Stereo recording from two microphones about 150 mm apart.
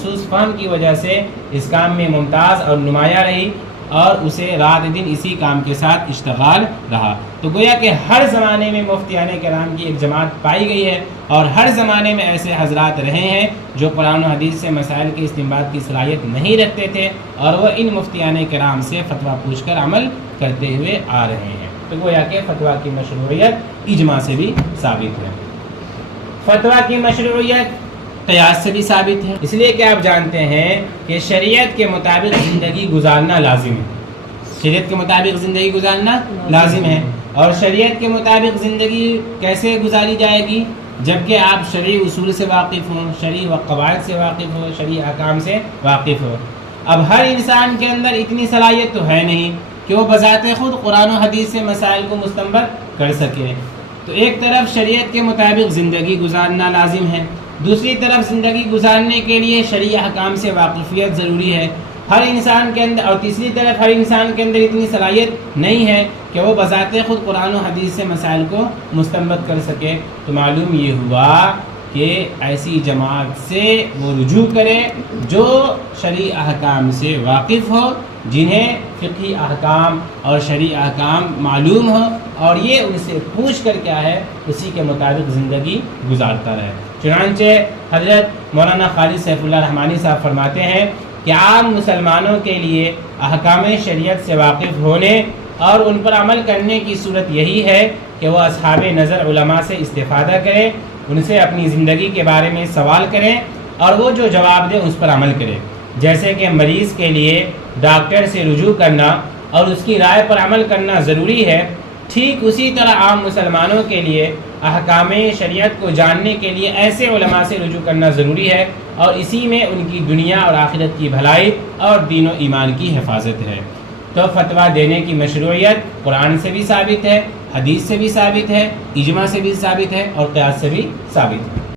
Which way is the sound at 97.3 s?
45° right (ahead or behind).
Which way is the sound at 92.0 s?
45° right (ahead or behind).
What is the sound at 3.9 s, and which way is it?
A man's voice, 50° right (ahead or behind).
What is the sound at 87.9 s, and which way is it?
Speech, 45° right (ahead or behind).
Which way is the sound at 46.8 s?
50° right (ahead or behind).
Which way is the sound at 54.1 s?
50° right (ahead or behind).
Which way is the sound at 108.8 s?
45° right (ahead or behind).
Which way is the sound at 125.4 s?
45° right (ahead or behind).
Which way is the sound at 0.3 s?
45° right (ahead or behind).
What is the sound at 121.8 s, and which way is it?
A woman's voice, 50° right (ahead or behind).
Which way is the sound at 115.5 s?
45° right (ahead or behind).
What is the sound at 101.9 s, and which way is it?
Speech, 45° right (ahead or behind).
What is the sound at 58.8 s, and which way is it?
Speech, 50° right (ahead or behind).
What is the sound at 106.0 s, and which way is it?
Speech, 45° right (ahead or behind).